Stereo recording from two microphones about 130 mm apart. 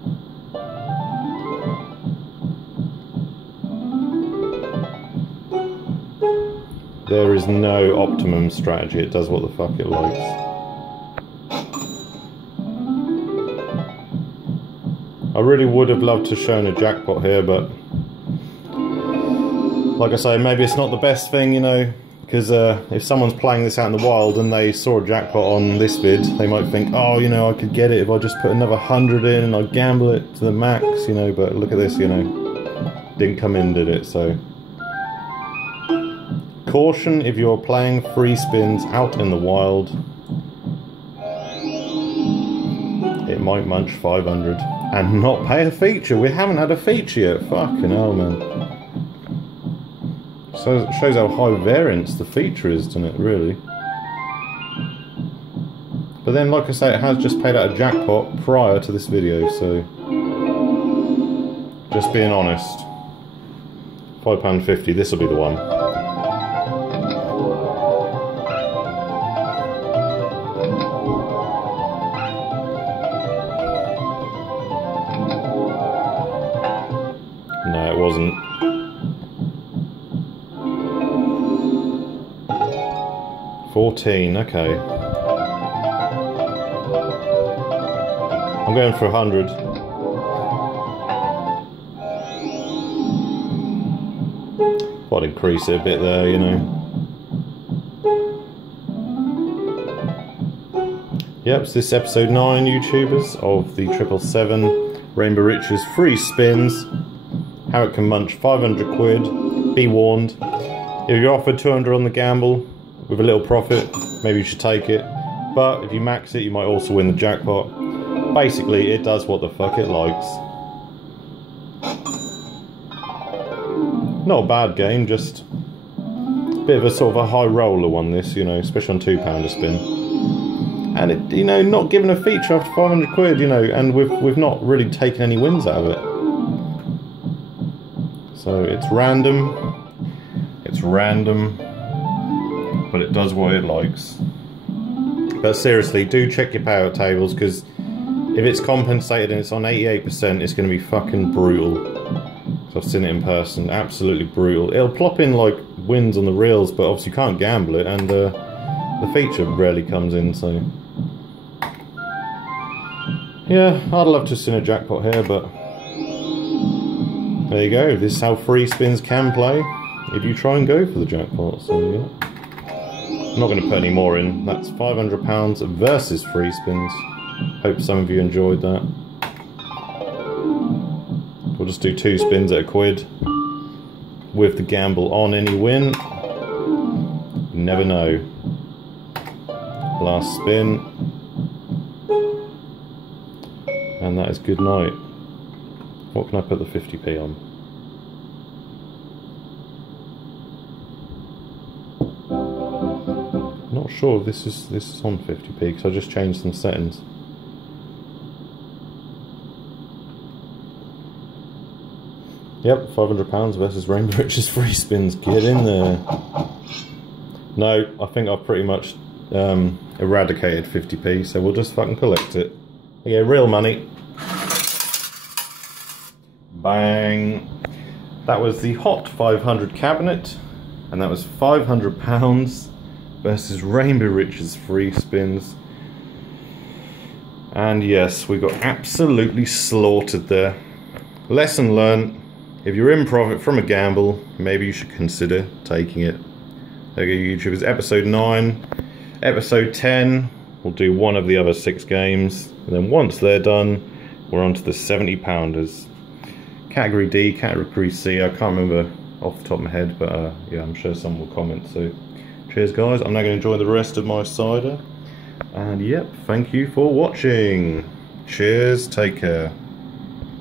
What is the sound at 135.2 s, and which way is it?
Speech, 35° left (ahead or behind).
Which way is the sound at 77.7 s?
35° left (ahead or behind).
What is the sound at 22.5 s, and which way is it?
Speech, 30° left (ahead or behind).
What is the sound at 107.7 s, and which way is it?
Speech, 30° left (ahead or behind).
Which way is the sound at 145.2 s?
25° left (ahead or behind).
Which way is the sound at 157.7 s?
35° left (ahead or behind).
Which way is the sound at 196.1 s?
30° left (ahead or behind).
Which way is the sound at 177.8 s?
30° left (ahead or behind).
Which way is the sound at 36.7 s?
30° left (ahead or behind).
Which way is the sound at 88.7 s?
30° left (ahead or behind).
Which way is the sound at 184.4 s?
30° left (ahead or behind).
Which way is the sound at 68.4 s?
10° right (ahead or behind).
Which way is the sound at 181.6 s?
35° left (ahead or behind).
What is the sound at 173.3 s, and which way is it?
Speech, 25° left (ahead or behind).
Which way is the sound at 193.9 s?
30° left (ahead or behind).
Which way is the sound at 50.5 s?
30° left (ahead or behind).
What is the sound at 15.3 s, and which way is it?
Speech, 35° left (ahead or behind).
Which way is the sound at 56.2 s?
30° left (ahead or behind).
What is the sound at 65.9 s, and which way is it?
Music, 10° right (ahead or behind).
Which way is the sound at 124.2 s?
25° left (ahead or behind).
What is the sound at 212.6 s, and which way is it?
Speech, 35° left (ahead or behind).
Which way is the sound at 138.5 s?
30° left (ahead or behind).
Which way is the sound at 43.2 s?
30° left (ahead or behind).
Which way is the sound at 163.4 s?
30° left (ahead or behind).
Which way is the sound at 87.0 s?
15° left (ahead or behind).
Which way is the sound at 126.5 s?
30° left (ahead or behind).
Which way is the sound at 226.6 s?
20° left (ahead or behind).